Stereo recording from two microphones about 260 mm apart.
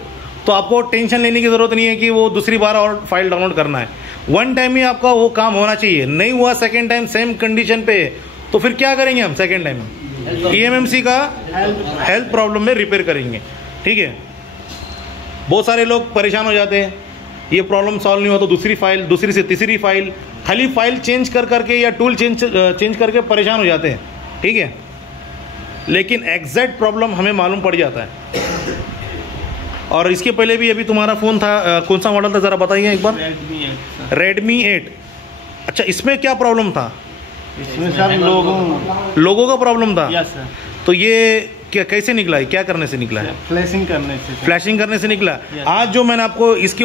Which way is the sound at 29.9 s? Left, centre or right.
Centre.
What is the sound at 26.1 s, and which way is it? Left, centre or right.
A man's voice, centre.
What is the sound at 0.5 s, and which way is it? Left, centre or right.
A man's voice, centre.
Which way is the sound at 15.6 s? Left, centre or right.
Centre.